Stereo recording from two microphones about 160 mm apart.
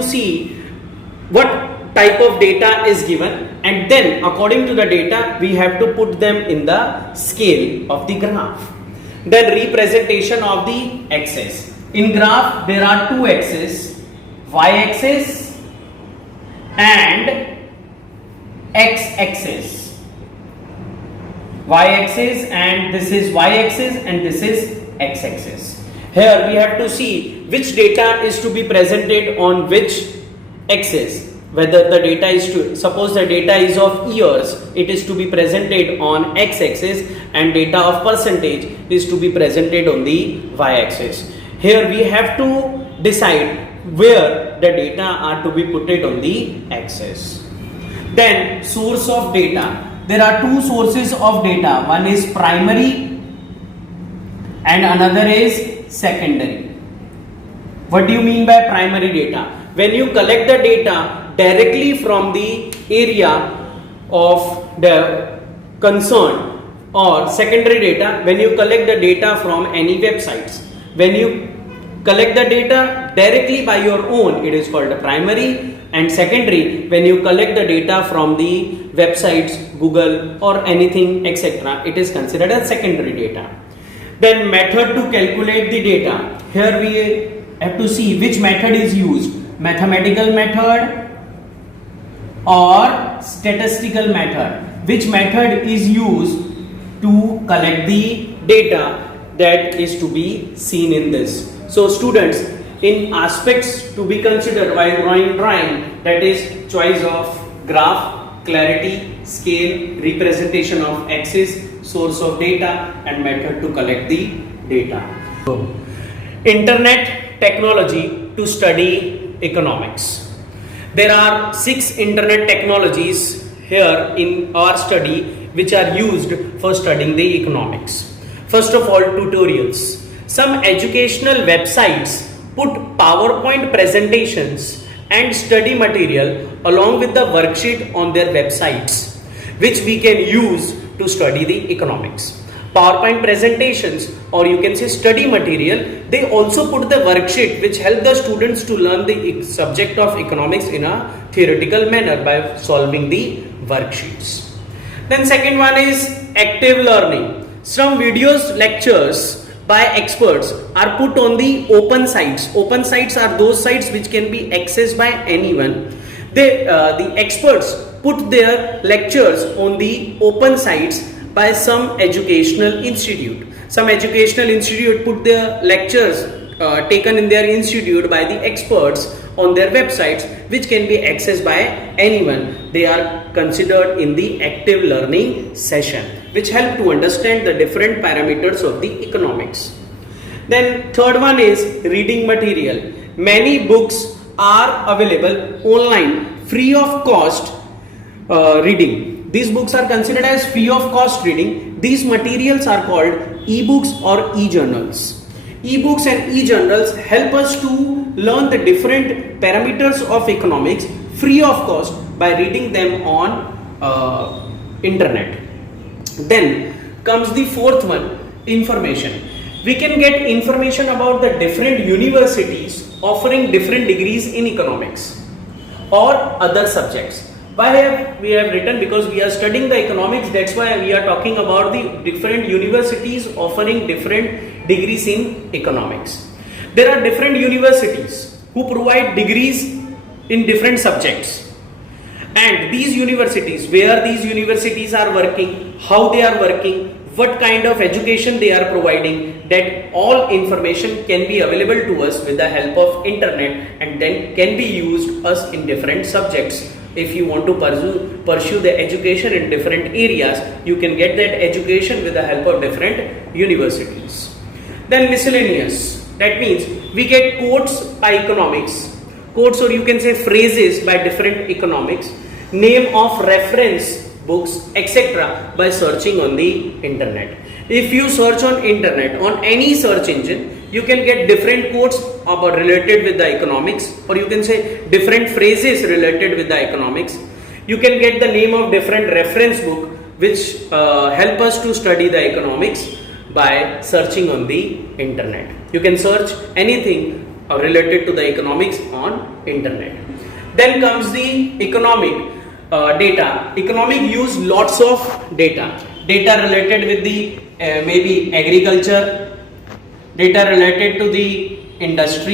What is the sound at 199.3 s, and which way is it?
A man's voice, 55° right (ahead or behind).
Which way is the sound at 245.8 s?
55° right (ahead or behind).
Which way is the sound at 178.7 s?
70° right (ahead or behind).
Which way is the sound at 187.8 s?
65° right (ahead or behind).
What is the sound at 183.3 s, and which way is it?
A man's voice, 75° right (ahead or behind).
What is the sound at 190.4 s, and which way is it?
A man's voice, 50° right (ahead or behind).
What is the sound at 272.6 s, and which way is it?
A man's voice, 45° right (ahead or behind).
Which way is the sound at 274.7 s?
70° right (ahead or behind).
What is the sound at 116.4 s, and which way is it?
A man's voice, 55° right (ahead or behind).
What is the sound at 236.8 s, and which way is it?
A man's voice, 60° right (ahead or behind).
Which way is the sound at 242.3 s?
55° right (ahead or behind).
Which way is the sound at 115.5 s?
Centre (ahead or behind).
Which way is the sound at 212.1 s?
50° right (ahead or behind).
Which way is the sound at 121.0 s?
65° right (ahead or behind).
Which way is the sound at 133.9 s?
60° right (ahead or behind).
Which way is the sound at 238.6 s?
60° right (ahead or behind).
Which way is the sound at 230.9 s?
55° right (ahead or behind).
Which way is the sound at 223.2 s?
60° right (ahead or behind).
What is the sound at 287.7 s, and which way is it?
A man's voice, 60° right (ahead or behind).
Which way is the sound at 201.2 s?
60° right (ahead or behind).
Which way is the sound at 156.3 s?
90° right.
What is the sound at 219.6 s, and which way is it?
A man's voice, 55° right (ahead or behind).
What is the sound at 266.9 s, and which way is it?
A man's voice, 70° right (ahead or behind).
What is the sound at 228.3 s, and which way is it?
Speech, 50° right (ahead or behind).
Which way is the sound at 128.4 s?
65° right (ahead or behind).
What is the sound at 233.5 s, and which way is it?
A man's voice, 55° right (ahead or behind).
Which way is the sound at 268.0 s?
55° right (ahead or behind).